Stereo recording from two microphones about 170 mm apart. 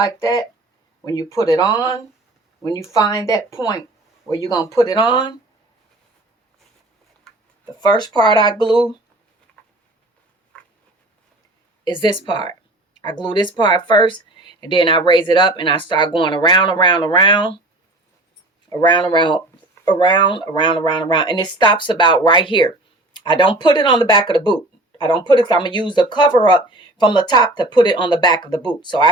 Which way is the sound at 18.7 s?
25° left (ahead or behind).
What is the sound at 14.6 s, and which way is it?
Speech, 30° left (ahead or behind).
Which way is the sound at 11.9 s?
30° left (ahead or behind).